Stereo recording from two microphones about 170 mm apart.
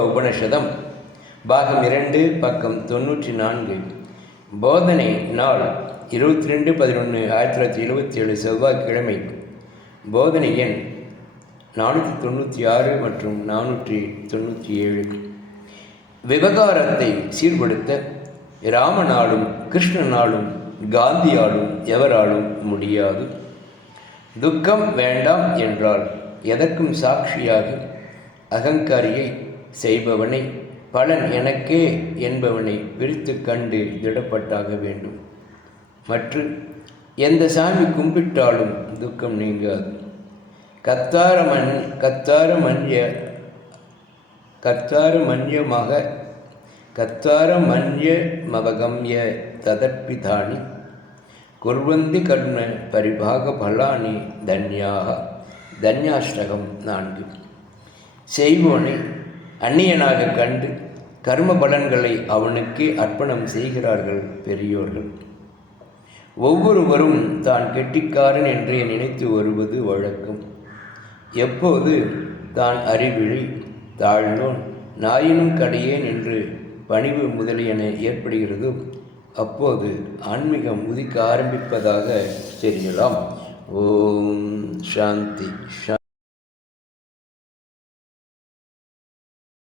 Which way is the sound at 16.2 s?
25° left (ahead or behind).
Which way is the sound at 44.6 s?
30° left (ahead or behind).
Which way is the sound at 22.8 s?
25° left (ahead or behind).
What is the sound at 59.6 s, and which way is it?
A man's voice, 30° left (ahead or behind).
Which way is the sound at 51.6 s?
30° left (ahead or behind).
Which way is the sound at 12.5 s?
30° left (ahead or behind).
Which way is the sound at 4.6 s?
30° left (ahead or behind).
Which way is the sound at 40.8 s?
30° left (ahead or behind).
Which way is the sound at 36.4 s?
30° left (ahead or behind).